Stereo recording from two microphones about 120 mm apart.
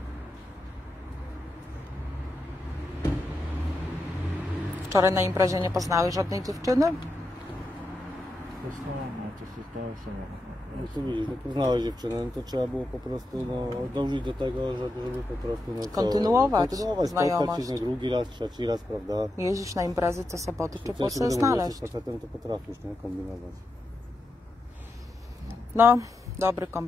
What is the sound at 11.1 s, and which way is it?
Speech, 40° right (ahead or behind).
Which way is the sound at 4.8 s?
25° right (ahead or behind).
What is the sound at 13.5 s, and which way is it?
Speech, 35° right (ahead or behind).